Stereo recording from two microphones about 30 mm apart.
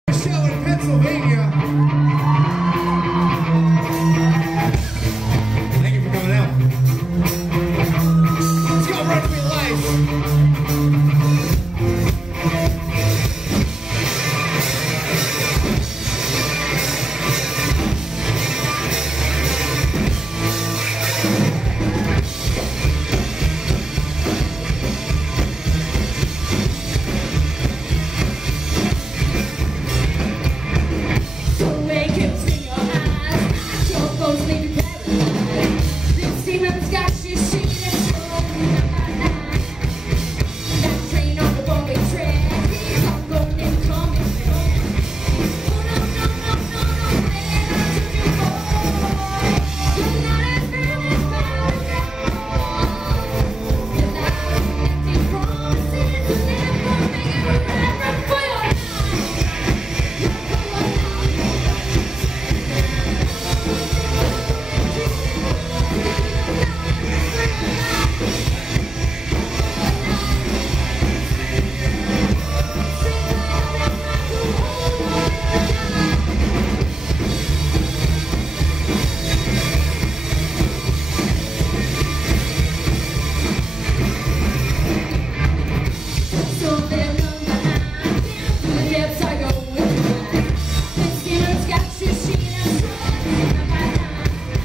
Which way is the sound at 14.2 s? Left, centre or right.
Right.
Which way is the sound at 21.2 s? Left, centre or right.
Centre.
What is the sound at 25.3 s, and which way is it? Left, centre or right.
Music, centre.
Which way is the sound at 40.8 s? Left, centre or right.
Centre.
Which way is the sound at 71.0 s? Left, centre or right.
Centre.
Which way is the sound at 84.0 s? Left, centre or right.
Right.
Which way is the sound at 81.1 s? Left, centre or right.
Centre.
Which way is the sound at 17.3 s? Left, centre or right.
Centre.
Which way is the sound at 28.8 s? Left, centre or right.
Centre.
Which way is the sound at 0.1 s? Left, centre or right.
Right.